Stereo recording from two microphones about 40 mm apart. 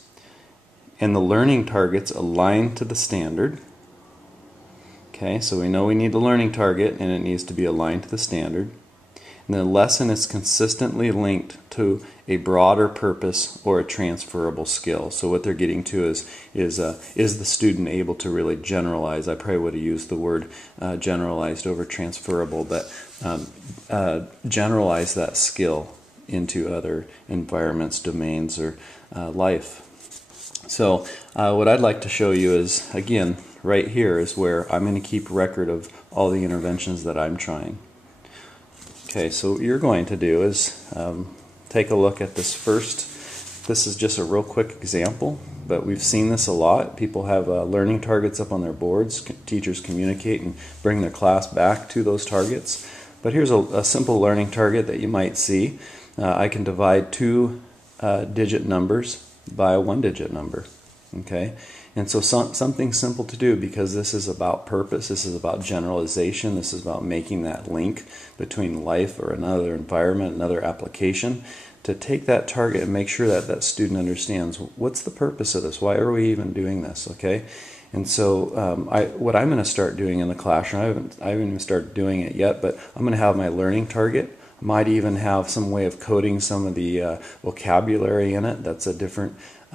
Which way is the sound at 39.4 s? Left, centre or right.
Centre.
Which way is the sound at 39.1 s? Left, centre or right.
Centre.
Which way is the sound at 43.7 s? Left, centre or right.
Centre.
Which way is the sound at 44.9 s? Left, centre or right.
Centre.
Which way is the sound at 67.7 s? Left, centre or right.
Centre.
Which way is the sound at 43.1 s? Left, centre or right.
Centre.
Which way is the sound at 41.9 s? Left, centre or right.
Centre.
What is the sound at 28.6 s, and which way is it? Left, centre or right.
Speech, centre.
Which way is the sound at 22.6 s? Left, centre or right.
Centre.